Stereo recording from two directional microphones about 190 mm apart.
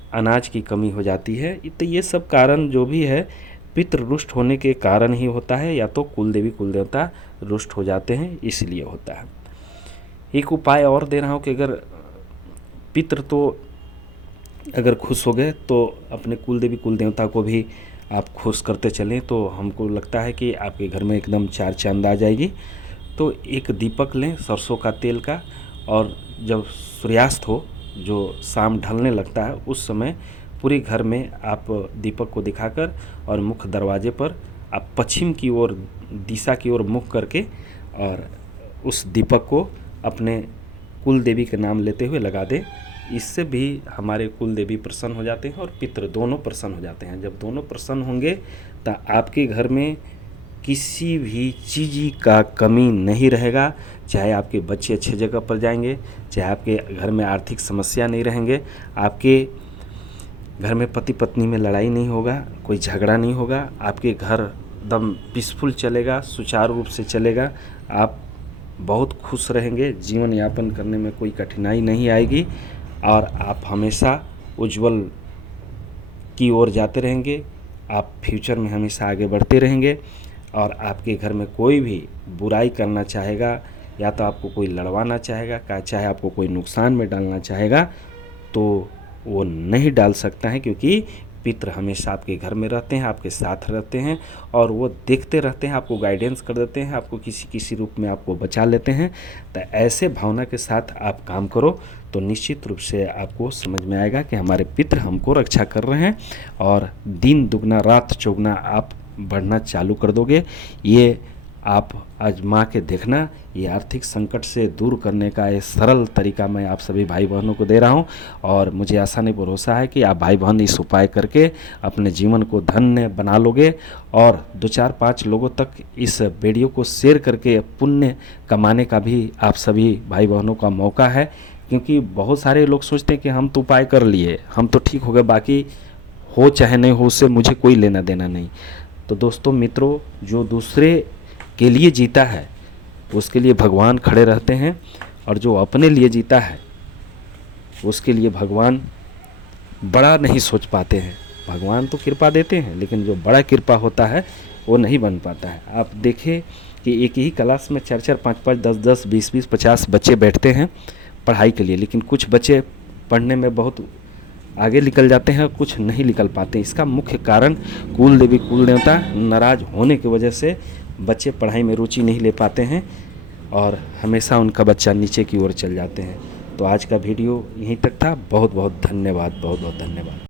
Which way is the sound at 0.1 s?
35° left (ahead or behind).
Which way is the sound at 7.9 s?
35° left (ahead or behind).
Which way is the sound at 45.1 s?
45° left (ahead or behind).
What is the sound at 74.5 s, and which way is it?
Speech, 30° left (ahead or behind).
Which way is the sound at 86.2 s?
40° left (ahead or behind).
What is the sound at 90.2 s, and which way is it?
Speech, 45° left (ahead or behind).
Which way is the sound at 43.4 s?
50° left (ahead or behind).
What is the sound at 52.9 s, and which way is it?
Speech, 40° left (ahead or behind).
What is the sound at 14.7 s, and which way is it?
Speech, 50° left (ahead or behind).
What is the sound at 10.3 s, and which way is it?
Speech, 30° left (ahead or behind).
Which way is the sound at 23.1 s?
45° left (ahead or behind).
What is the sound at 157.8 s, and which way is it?
Speech, 40° left (ahead or behind).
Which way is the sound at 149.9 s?
55° left (ahead or behind).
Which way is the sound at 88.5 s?
40° left (ahead or behind).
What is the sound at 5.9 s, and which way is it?
Speech, 30° left (ahead or behind).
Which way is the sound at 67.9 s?
50° left (ahead or behind).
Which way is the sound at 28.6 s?
40° left (ahead or behind).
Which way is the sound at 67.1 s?
45° left (ahead or behind).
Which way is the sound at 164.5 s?
55° left (ahead or behind).